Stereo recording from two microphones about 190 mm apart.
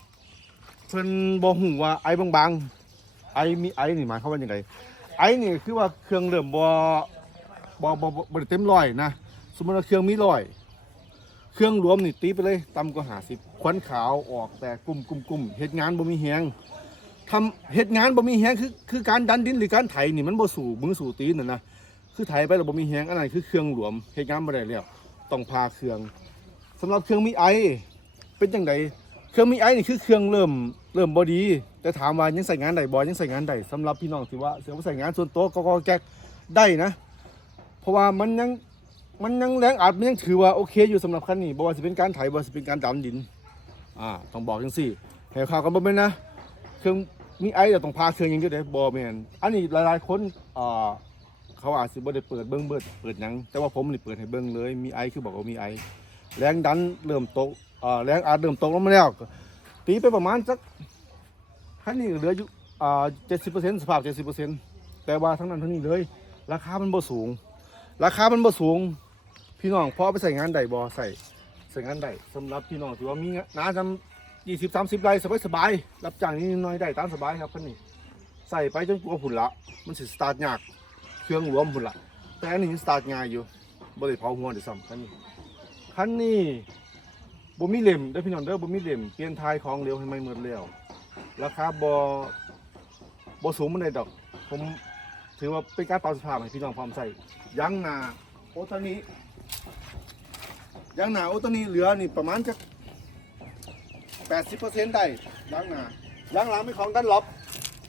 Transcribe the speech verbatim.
เพิ่นบ่ฮู้ว่าไอบางๆไอมีไอนี่หมายความว่าจังได๋ไอนี่คือว่าเครื่องเริ่มบ่บ่บ่บ่ได้เต็มร้อยนะสมมุติว่าเครื่องมีร้อยเครื่องรวมนี่ตีไปเลยต่ำกว่าห้าสิบควันขาวออกแต่กลุ่มๆๆเฮ็ดงานบ่มีแฮงทำเฮ็ดงานบ่มีแฮงคือคือการดันดินหรือการไถนี่มันบ่สู่มือสู่ตีนน่ะนะคือไถไปแล้วบ่มีแฮงอันนั้นคือเครื่องรวมเฮ็ดงานบ่ได้แล้วต้องพาเครื่องสำหรับเครื่องมีไอเป็นจังไดเครื่องมีไอนี่คือเครื่องเริ่มเริ่มบ่ดีแต่ถามว่ายังใส่งานได้บ่ยังใส่งานได้สำหรับพี่น้องที่ว่าเสือว่าใส่งานส่วนตัวก็ก็แก๊กได้นะเพราะว่ามันยังมันยังแรงอัดมันยังถือว่าโอเคอยู่สำหรับคันนี้บ่ว่าสิเป็นการไถบ่ว่าสิเป็นการดำดินอ่าต้องบอกจังซี่ให้ข่าวกันบ่แม่นนะเครื่องมีไอเดี๋ยวต้องพาเครื่องยังอยู่เด้บ่แม่นอันนี้หลายๆคนอ่าเขาอาจสิบ่ได้เปิดเบิ่งเบิดเปิดหยังแต่ว่าผมนี่เปิดให้เบิ่งเลยมีไอคือบอกว่ามีไอแรงดันเริ่มตกอ่าแรงอัดเริ่มตกลงมาแล้วตีไปประมาณสักคันนี้เหลืออยู่อ่า เจ็ดสิบเปอร์เซ็นต์ สภาพ เจ็ดสิบเปอร์เซ็นต์ แต่ว่าทั้งนั้นทั้งนี้เลยราคามันบ่สูงราคามันบ่สูงพี่น้องพอไปใส่งานได้บ่ใส่ใส่งานได้สำหรับพี่น้องที่ว่ามีน้าทำยี่สิบ สามสิบไร่สบายๆรับจ้างนิดหน่อยได้ตามสบายครับคันนี้ใส่ไปจนกลัวพุ่นละมันสิสตาร์ทยากเครื่องรวมพุ่นละแต่อันนี้สตาร์ทง่ายอยู่บ่ได้เผาหัวได้ซ้ำคันนี้คันนี้บ่มีเล่มเด้อพี่น้องเด้อบ่มีเล่มเปลี่ยนทายของเร็วให้ใหม่หมดแล้วราคาบ่บ่สูงมันได้ดอกผมถือว่าเป็นการปรับสภาพให้พี่น้องพร้อมใส่ยางหน้าโอตัวนี้ยางหน้าโอตัวนี้เหลือนี่ประมาณจัก แปดสิบเปอร์เซ็นต์ ได้ยางหน้ายางหลังเป็นของดันล็อป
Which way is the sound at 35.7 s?
35° left (ahead or behind).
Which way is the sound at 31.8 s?
35° left (ahead or behind).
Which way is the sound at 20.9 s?
30° left (ahead or behind).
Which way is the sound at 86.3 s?
Centre (ahead or behind).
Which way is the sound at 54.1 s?
35° left (ahead or behind).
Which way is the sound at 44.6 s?
35° left (ahead or behind).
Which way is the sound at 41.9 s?
35° left (ahead or behind).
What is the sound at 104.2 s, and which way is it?
Speech, 60° left (ahead or behind).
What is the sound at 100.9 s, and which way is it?
Speech, 60° left (ahead or behind).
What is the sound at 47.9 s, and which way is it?
Speech, 35° left (ahead or behind).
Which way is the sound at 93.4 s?
Centre (ahead or behind).